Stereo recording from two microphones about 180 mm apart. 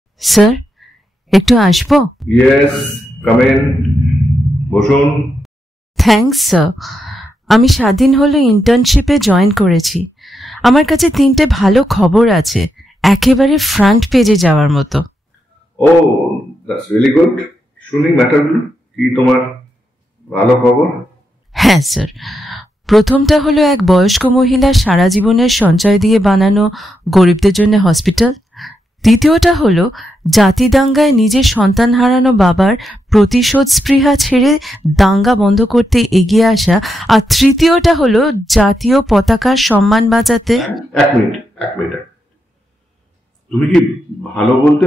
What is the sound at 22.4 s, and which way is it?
Speech, centre (ahead or behind).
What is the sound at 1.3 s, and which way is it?
Speech, centre (ahead or behind).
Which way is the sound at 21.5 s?
Centre (ahead or behind).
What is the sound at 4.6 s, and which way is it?
A man's voice, 5° left (ahead or behind).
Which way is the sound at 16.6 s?
Centre (ahead or behind).